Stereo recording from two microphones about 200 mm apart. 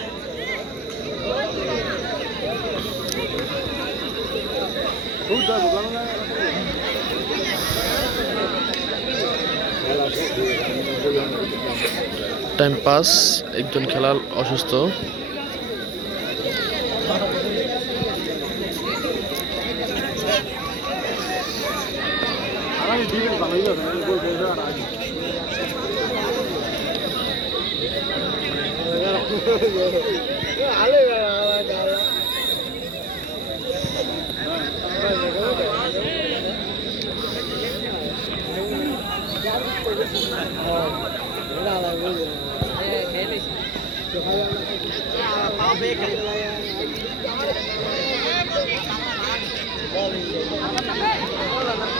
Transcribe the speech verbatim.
Time pass, একজন খেলার অসুস্থ।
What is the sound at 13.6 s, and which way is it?
Speech, 5° right (ahead or behind).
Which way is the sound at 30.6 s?
40° right (ahead or behind).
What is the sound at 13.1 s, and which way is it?
A man's voice, 20° left (ahead or behind).